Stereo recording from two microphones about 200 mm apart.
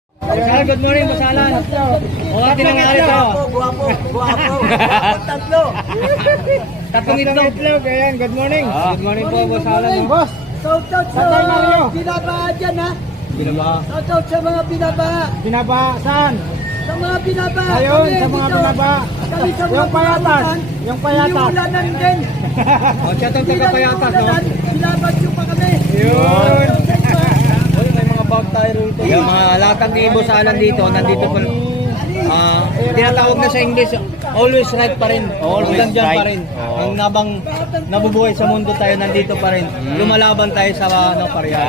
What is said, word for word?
Good morning, Basalan. Mga tinangali ito. Guwapo, guwapo. Tatlo. Tatlong itlog. Ayan, good morning. Good morning po, Basalan. Boss, shout out sa binabaha dyan, ha? Binabaha. Shout out sa mga binabaha. Binabaha, saan? Sa mga binabaha. Ayun, sa mga binabaha. Yung payatas. Yung payatas. Iniulanan din. O, siya itong taga-payatas, no? Binabad nyo pa kami. Yun. Yung mga latang ni Basalan dito, nandito po, uh, tinatawag na sa English, always right pa rin. Always right. Dyan pa rin. Oh. Ang nabang nabubuhay sa mundo tayo, nandito pa rin. Lumalaban tayo sa ano, pareha.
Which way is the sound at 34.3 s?
30° left (ahead or behind).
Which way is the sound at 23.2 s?
50° left (ahead or behind).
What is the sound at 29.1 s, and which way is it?
A man's voice, 60° left (ahead or behind).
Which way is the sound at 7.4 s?
45° right (ahead or behind).